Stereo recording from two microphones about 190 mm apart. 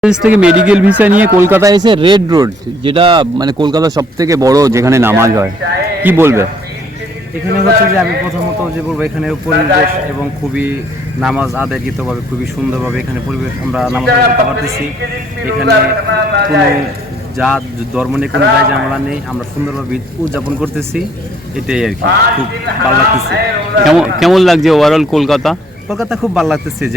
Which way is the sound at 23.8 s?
Centre (ahead or behind).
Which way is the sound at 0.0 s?
5° right (ahead or behind).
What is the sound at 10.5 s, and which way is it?
Speech, 10° right (ahead or behind).